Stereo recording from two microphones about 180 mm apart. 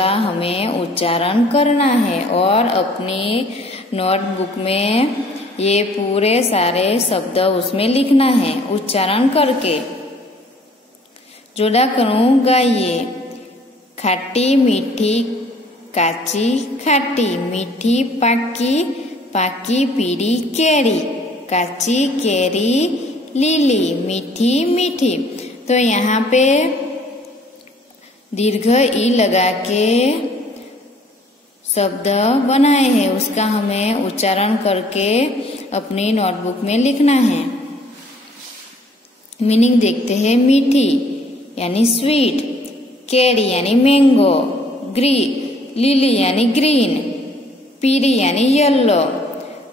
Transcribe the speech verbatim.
हमें उच्चारण करना है और अपनी नोटबुक में ये पूरे सारे शब्द उसमें लिखना है उच्चारण करके। जोड़ाकरण गाइए। खाटी मीठी काची खाटी, मीठी पाकी पाकी पीरी केरी, काची केरी लीली, मीठी मीठी। तो यहाँ पे दीर्घ ई लगा के शब्द बनाए हैं, उसका हमें उच्चारण करके अपनी नोटबुक में लिखना है। मीनिंग देखते हैं। मीठी यानी स्वीट, केरी यानी मैंगो, ग्री लिली यानी ग्रीन, पीरी यानी येलो,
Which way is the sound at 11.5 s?
35° left (ahead or behind).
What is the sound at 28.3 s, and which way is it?
Music, 35° left (ahead or behind).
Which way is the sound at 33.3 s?
35° left (ahead or behind).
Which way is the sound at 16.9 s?
40° left (ahead or behind).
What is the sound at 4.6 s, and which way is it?
A woman's voice, 35° left (ahead or behind).